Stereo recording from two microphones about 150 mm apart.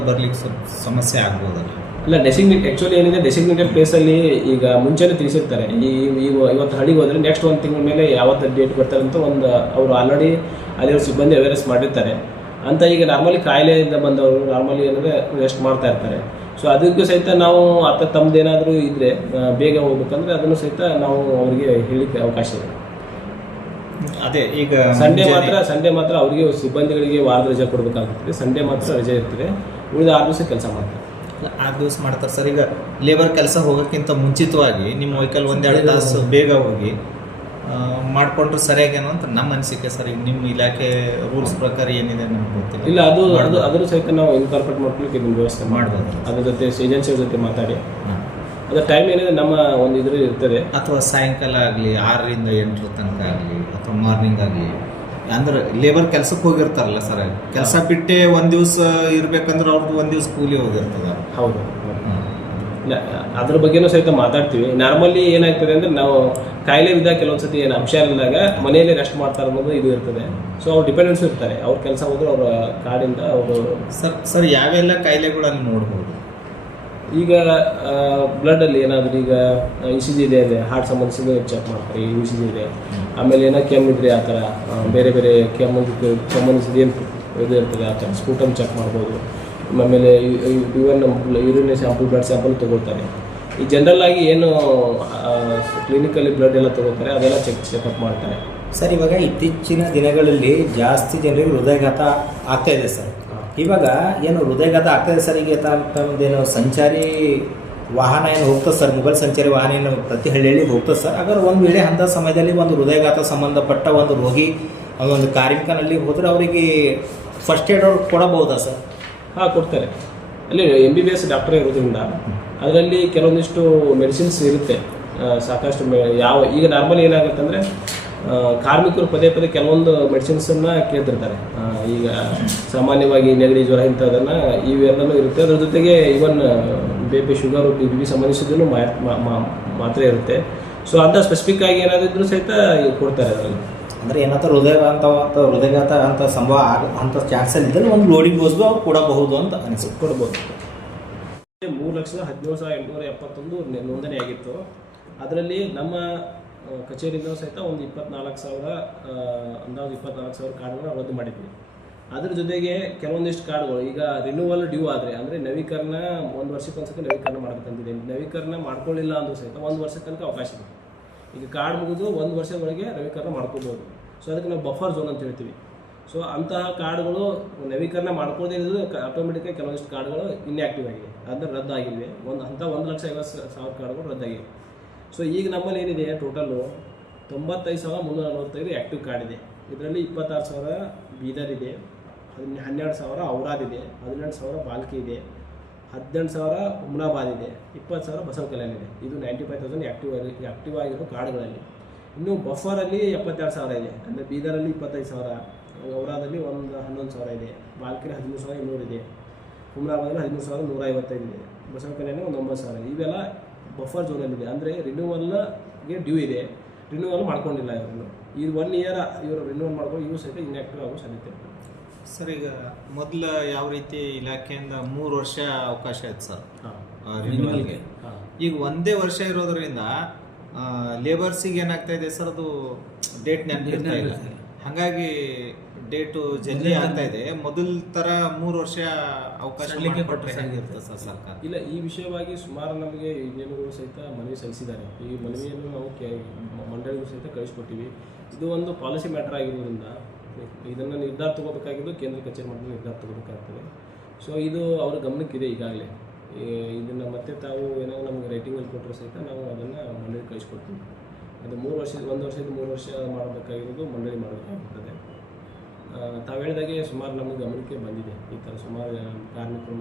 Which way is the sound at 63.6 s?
Centre (ahead or behind).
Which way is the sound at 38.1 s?
50° right (ahead or behind).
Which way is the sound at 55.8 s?
55° right (ahead or behind).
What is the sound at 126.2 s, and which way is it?
A man's voice, 5° right (ahead or behind).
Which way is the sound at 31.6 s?
50° right (ahead or behind).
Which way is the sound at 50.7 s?
50° right (ahead or behind).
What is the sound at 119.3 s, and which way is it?
A man's voice, centre (ahead or behind).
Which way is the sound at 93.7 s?
Centre (ahead or behind).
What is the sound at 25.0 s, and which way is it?
A man's voice, centre (ahead or behind).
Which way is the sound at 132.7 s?
Centre (ahead or behind).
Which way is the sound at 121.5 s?
Centre (ahead or behind).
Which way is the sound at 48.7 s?
Centre (ahead or behind).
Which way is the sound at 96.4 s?
Centre (ahead or behind).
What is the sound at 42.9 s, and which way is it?
A man's voice, centre (ahead or behind).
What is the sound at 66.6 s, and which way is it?
A man's voice, centre (ahead or behind).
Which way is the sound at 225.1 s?
50° right (ahead or behind).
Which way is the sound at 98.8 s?
15° right (ahead or behind).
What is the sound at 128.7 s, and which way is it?
A man's voice, centre (ahead or behind).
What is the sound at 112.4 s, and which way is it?
A man's voice, 15° right (ahead or behind).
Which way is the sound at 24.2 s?
50° right (ahead or behind).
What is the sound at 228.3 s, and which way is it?
A man's voice, 50° right (ahead or behind).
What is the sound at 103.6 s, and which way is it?
Speech, 15° right (ahead or behind).